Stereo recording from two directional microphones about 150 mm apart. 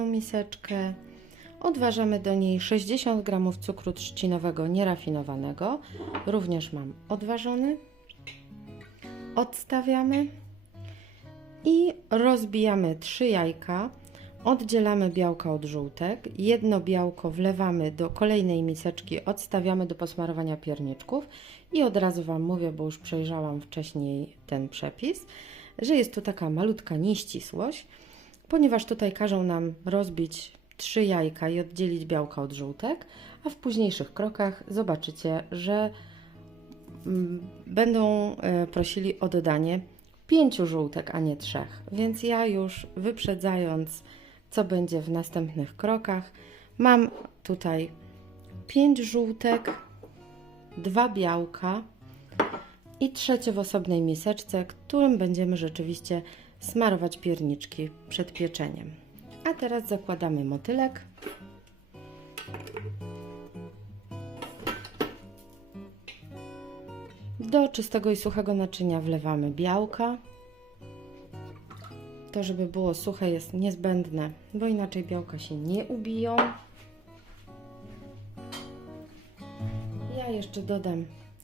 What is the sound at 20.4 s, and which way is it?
A woman's voice, 30° right (ahead or behind).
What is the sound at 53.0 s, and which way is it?
A woman's voice, 35° right (ahead or behind).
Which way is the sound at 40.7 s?
30° right (ahead or behind).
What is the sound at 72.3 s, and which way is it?
Speech, 60° right (ahead or behind).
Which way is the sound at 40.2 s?
30° right (ahead or behind).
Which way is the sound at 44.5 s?
30° right (ahead or behind).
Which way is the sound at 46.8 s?
65° right (ahead or behind).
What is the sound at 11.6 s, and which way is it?
Speech, 50° right (ahead or behind).